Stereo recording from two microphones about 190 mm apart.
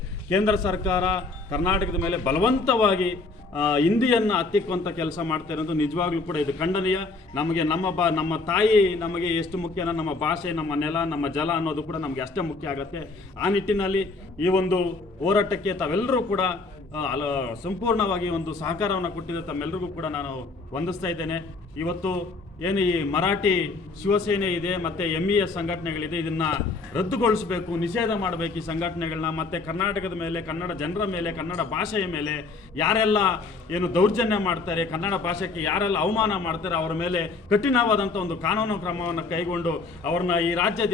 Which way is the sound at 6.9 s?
20° left (ahead or behind).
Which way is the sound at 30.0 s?
10° left (ahead or behind).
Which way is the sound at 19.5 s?
5° left (ahead or behind).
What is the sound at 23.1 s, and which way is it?
A man's voice, 15° left (ahead or behind).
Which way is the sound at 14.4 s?
15° left (ahead or behind).